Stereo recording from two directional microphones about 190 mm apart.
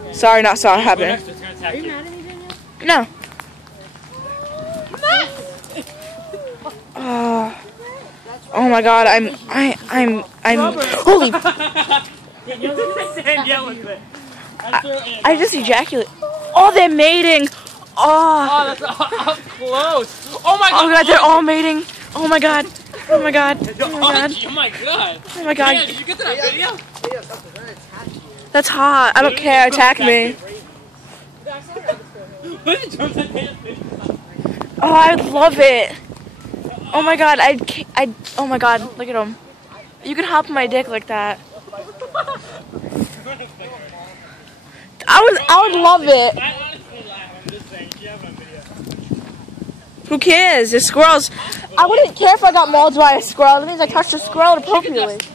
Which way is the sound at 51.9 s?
25° left (ahead or behind).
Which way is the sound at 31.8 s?
45° right (ahead or behind).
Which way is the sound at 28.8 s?
5° left (ahead or behind).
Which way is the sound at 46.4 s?
45° left (ahead or behind).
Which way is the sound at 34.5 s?
10° left (ahead or behind).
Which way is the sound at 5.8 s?
30° right (ahead or behind).